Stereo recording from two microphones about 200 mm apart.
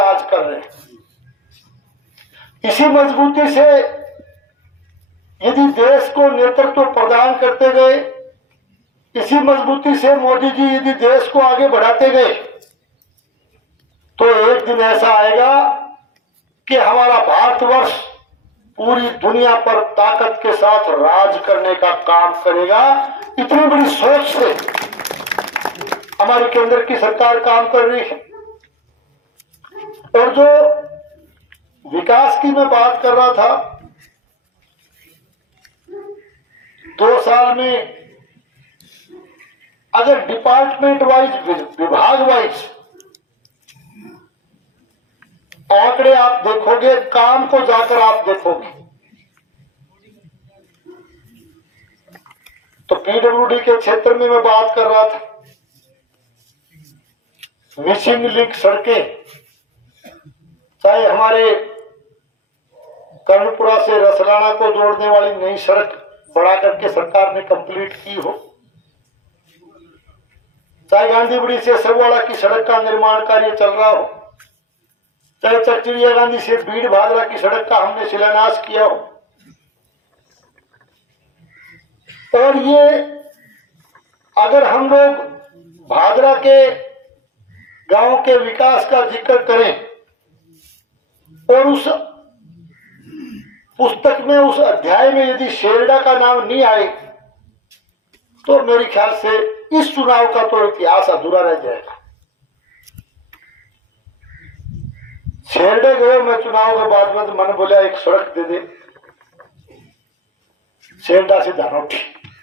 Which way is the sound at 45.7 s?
35° left (ahead or behind).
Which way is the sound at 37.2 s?
35° left (ahead or behind).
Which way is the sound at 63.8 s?
35° left (ahead or behind).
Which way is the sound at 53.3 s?
35° left (ahead or behind).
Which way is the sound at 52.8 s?
35° left (ahead or behind).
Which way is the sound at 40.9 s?
35° left (ahead or behind).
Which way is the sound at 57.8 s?
35° left (ahead or behind).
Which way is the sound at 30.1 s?
35° left (ahead or behind).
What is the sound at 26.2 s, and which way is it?
Speech, 35° left (ahead or behind).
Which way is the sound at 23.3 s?
35° left (ahead or behind).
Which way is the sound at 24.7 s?
45° right (ahead or behind).